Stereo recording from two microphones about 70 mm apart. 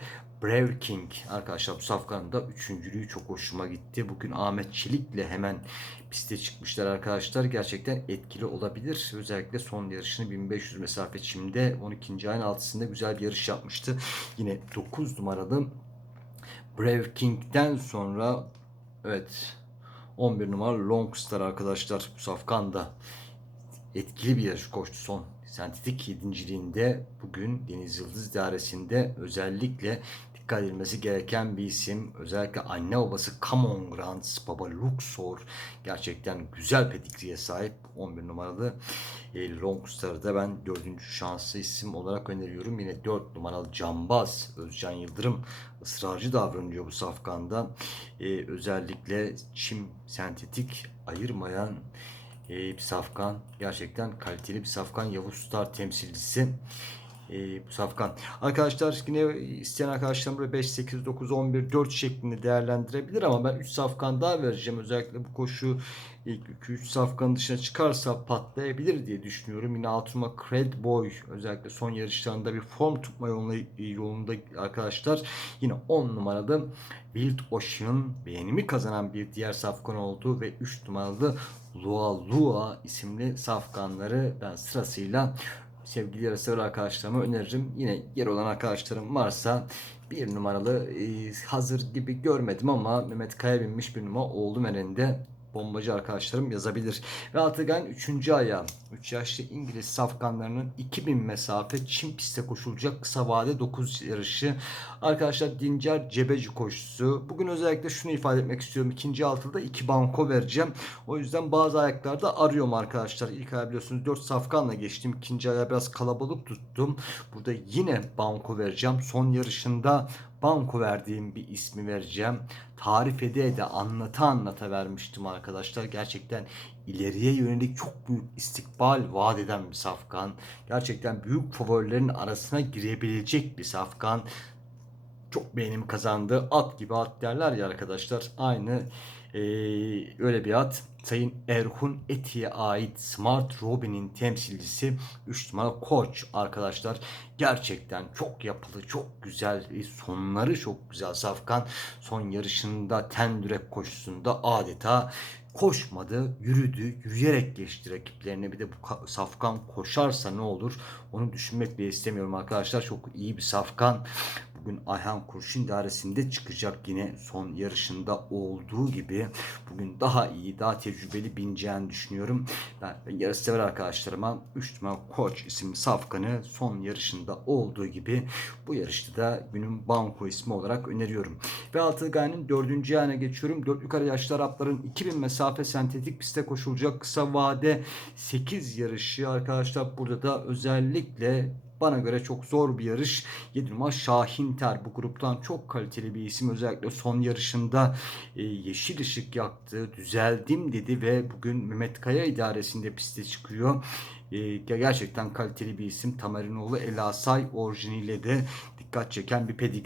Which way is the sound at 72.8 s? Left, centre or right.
Centre.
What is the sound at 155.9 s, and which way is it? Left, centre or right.
Speech, centre.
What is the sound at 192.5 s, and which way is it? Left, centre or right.
Speech, centre.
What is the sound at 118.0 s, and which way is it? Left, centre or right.
Speech, right.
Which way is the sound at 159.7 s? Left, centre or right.
Centre.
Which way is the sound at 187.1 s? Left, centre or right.
Centre.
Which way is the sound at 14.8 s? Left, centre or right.
Right.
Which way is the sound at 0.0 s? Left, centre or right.
Right.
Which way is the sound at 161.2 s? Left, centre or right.
Right.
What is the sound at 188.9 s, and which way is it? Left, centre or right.
Speech, centre.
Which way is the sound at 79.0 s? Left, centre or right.
Centre.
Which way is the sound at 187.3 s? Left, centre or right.
Right.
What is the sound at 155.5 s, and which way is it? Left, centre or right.
Speech, right.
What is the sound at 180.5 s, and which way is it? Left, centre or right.
Speech, right.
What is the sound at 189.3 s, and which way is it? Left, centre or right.
Speech, right.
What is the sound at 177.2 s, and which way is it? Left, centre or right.
Speech, right.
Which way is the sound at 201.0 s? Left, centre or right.
Right.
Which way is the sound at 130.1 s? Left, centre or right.
Right.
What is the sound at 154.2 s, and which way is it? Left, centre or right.
Speech, centre.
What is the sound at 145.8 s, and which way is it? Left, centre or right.
Speech, right.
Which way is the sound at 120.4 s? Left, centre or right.
Right.